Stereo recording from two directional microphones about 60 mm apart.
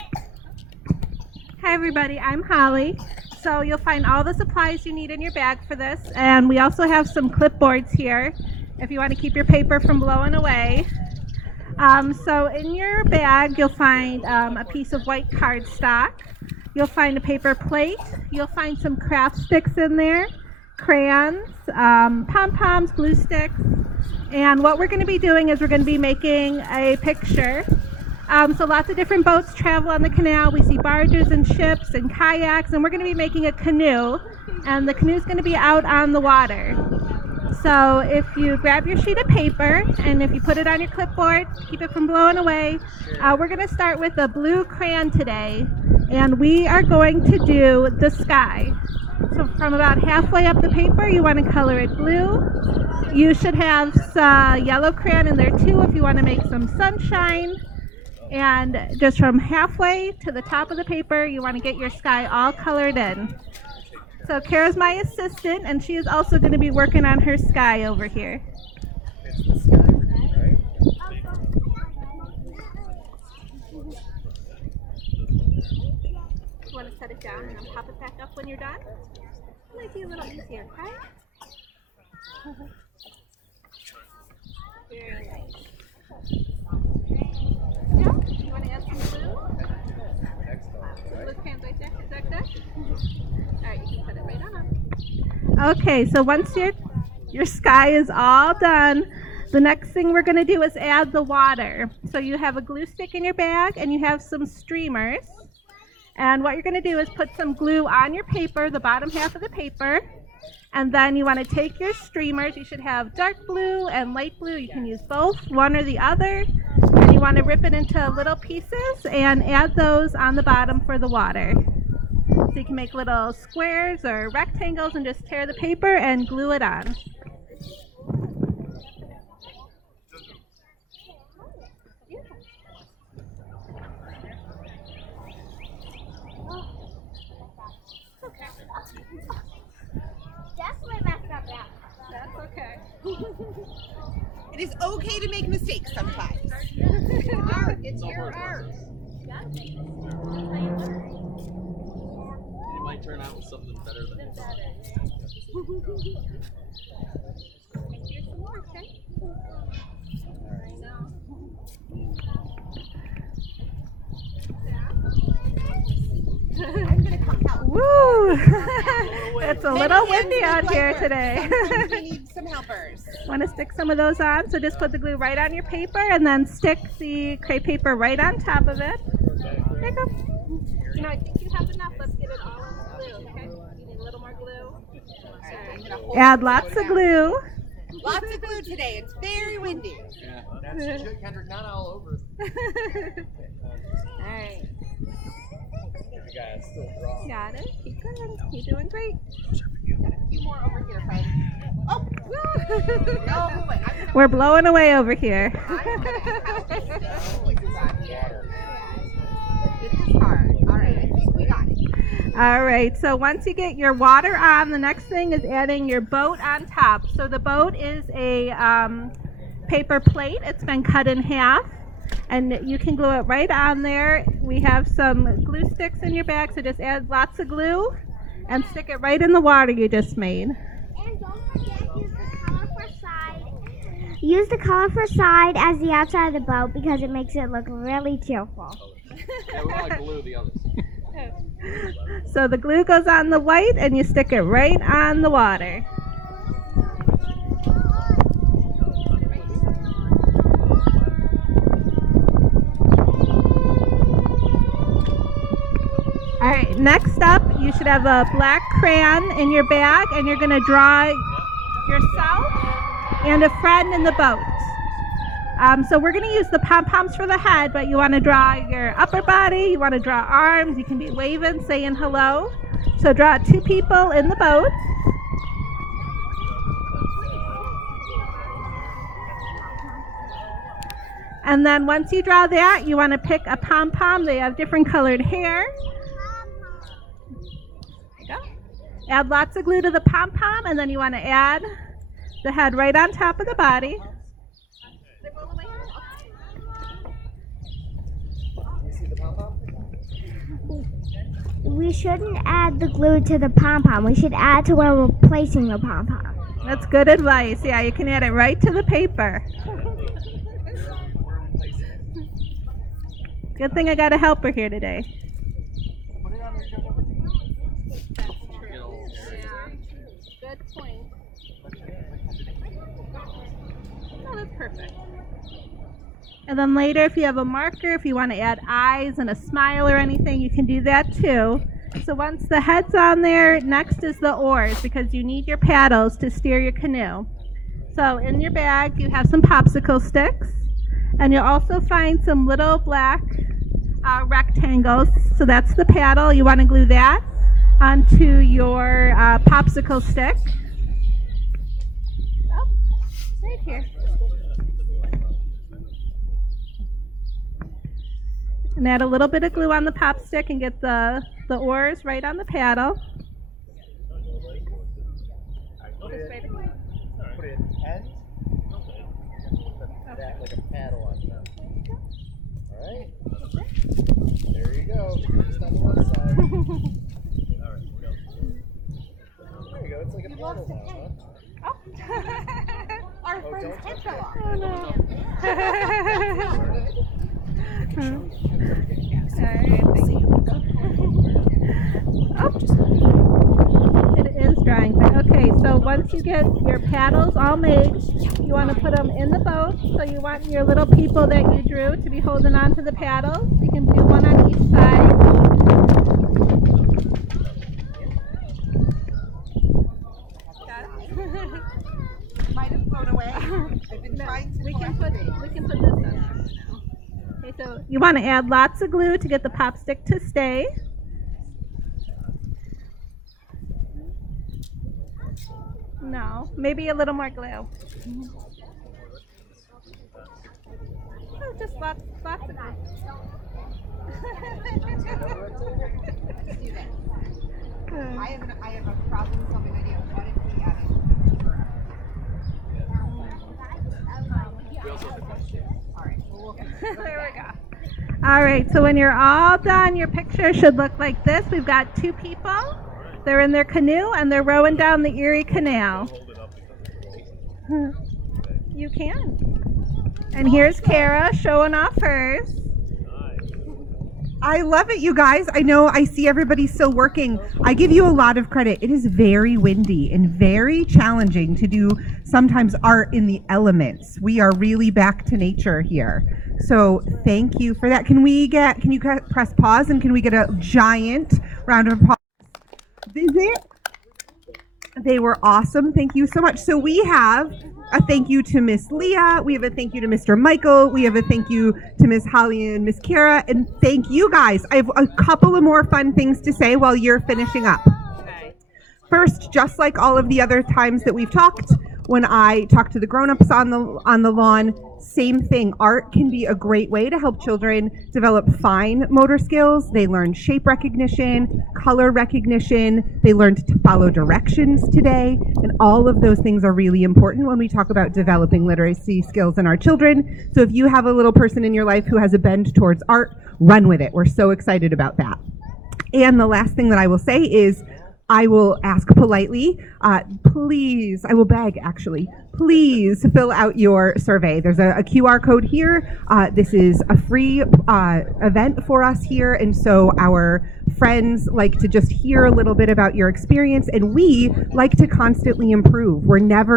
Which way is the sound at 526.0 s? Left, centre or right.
Centre.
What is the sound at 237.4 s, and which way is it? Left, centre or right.
A woman's voice, right.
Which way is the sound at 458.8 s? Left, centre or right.
Centre.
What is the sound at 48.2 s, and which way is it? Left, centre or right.
A woman's voice, centre.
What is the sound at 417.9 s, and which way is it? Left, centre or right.
Speech, centre.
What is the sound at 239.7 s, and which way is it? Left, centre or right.
Speech, right.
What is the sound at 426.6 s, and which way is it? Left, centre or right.
Speech, centre.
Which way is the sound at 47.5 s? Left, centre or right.
Centre.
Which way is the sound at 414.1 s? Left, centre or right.
Right.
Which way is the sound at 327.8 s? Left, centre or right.
Centre.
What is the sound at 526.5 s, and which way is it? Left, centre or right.
A woman's voice, centre.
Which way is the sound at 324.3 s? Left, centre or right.
Right.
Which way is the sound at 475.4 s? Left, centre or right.
Centre.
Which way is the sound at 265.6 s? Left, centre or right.
Centre.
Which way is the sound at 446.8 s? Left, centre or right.
Right.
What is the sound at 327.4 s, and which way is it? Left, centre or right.
Speech, right.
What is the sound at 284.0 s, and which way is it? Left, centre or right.
A woman's voice, right.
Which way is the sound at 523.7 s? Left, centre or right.
Right.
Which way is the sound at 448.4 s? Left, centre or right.
Right.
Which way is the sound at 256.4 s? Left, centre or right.
Centre.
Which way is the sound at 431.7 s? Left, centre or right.
Right.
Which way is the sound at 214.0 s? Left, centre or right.
Centre.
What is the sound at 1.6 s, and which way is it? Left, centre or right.
A woman's voice, centre.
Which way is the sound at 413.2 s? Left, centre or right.
Right.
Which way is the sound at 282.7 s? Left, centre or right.
Right.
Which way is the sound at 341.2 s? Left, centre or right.
Centre.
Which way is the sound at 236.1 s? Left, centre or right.
Right.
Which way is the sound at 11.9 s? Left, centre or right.
Right.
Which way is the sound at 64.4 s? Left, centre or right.
Centre.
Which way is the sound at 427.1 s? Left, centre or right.
Right.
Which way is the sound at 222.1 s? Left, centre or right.
Right.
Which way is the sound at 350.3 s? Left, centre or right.
Right.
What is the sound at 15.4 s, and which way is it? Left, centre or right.
A woman's voice, centre.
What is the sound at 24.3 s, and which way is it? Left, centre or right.
A woman's voice, centre.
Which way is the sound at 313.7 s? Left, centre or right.
Centre.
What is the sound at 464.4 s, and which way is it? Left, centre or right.
Speech, centre.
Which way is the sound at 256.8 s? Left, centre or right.
Centre.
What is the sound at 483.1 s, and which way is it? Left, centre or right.
Speech, right.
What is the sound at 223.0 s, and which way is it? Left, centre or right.
A woman's voice, centre.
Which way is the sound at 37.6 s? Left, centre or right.
Right.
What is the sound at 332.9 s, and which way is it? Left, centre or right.
A woman's voice, centre.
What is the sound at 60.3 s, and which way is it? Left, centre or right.
A woman's voice, right.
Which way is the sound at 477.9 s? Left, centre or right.
Centre.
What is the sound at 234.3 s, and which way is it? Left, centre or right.
A woman's voice, centre.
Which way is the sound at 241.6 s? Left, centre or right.
Right.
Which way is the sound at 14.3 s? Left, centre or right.
Right.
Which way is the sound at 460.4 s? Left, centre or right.
Centre.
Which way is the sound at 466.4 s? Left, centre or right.
Centre.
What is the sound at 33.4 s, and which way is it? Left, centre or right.
A woman's voice, centre.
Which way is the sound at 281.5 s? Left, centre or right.
Centre.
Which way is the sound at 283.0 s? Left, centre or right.
Centre.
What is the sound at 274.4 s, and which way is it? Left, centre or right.
A woman's voice, centre.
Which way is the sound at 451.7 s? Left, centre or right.
Centre.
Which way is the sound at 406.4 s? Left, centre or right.
Left.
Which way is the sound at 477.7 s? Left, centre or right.
Right.